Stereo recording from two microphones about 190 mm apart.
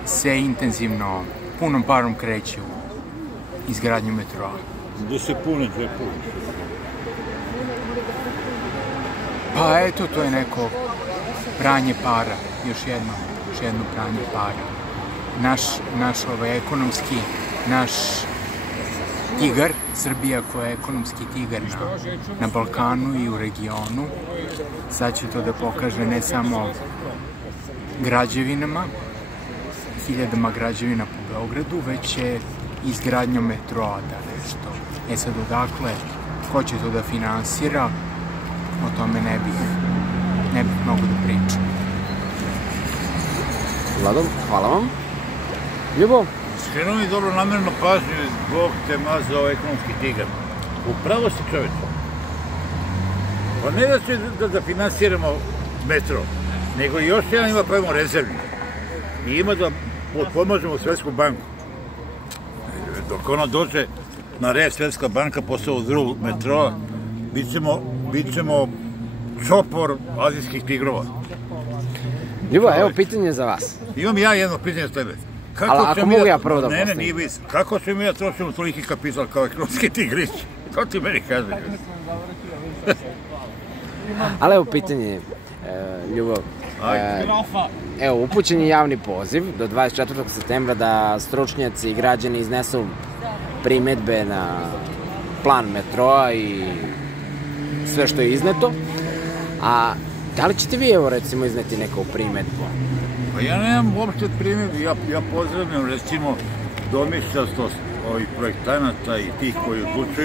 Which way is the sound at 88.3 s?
5° right (ahead or behind).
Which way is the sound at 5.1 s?
35° right (ahead or behind).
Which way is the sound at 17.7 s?
5° left (ahead or behind).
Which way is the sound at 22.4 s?
Centre (ahead or behind).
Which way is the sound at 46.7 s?
Centre (ahead or behind).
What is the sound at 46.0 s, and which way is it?
Speech, 20° right (ahead or behind).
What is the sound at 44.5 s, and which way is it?
Speech, 20° right (ahead or behind).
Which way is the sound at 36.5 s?
5° left (ahead or behind).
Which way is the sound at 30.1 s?
5° left (ahead or behind).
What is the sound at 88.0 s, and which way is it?
A man's voice, 5° right (ahead or behind).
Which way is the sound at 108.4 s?
10° right (ahead or behind).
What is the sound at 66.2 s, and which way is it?
A man's voice, 5° right (ahead or behind).